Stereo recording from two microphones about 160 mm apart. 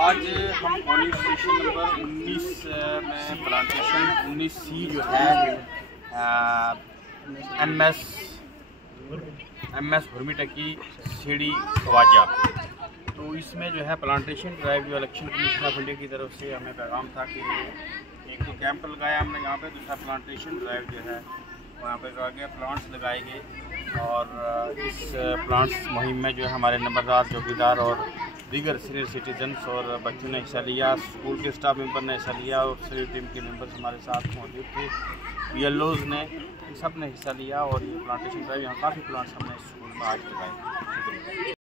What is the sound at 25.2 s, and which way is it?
Speech, 35° right (ahead or behind).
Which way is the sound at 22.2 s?
10° left (ahead or behind).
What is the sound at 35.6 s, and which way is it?
Speech, 5° right (ahead or behind).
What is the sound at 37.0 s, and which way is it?
Speech, 25° right (ahead or behind).